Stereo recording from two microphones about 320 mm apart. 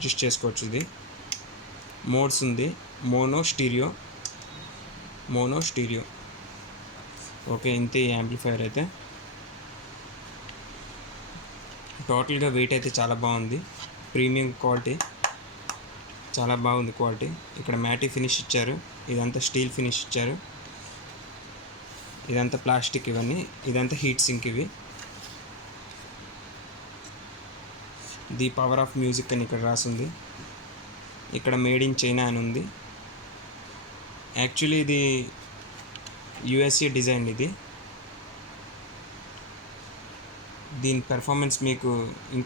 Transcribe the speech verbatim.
Adjust చేసుకోవచ్చు. ఇది modes ఉంది, mono stereo, mono stereo. Okay, ఇంతే ఈ యాంప్లిఫైయర్ అయితే. టోటల్గా వెయిట్ అయితే చాలా బాగుంది, ప్రీమియం క్వాలిటీ, చాలా బాగుంది క్వాలిటీ. ఇక్కడ మ్యాటీ ఫినిష్ ఇచ్చారు, ఇదంతా స్టీల్ ఫినిష్ ఇచ్చారు, ఇదంతా ప్లాస్టిక్, ఇవన్నీ ఇదంతా హీట్ సింక్. ఇవి ది పవర్ ఆఫ్ మ్యూజిక్ అని ఇక్కడ రాసింది. ఇక్కడ మేడ్ ఇన్ చైనా అని ఉంది. యాక్చువల్లీ ఇది యూఎస్ఏ డిజైన్. ఇది దీని పెర్ఫార్మెన్స్ మీకు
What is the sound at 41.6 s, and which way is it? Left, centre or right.
Speech, left.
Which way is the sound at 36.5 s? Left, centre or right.
Left.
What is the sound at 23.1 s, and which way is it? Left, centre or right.
Speech, left.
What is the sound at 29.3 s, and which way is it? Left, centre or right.
Speech, left.